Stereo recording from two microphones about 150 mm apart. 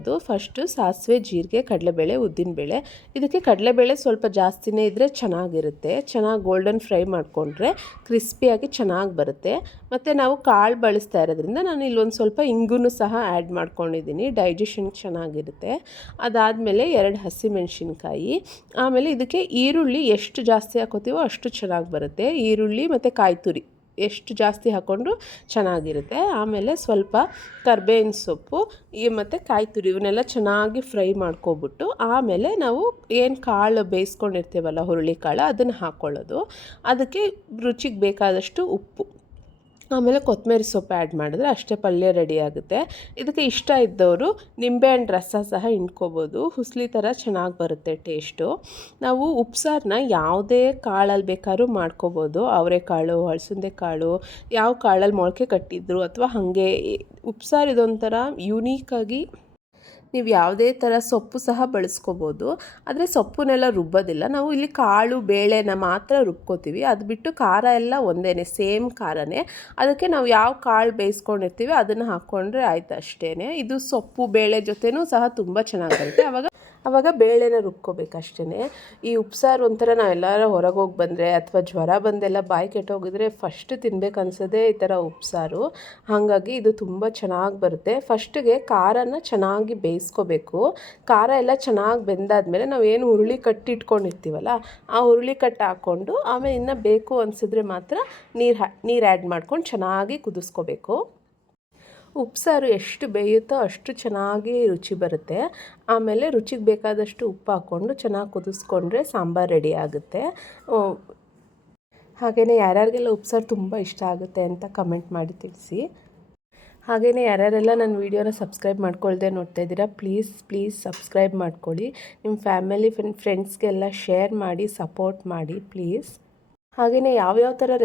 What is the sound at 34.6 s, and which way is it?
A woman's voice, 5° left (ahead or behind).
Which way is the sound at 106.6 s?
10° left (ahead or behind).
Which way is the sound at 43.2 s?
10° left (ahead or behind).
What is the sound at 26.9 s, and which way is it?
A woman's voice, 10° left (ahead or behind).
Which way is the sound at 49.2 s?
45° right (ahead or behind).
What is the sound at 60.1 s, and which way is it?
A woman's voice, 20° left (ahead or behind).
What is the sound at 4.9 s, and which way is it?
Speech, 10° left (ahead or behind).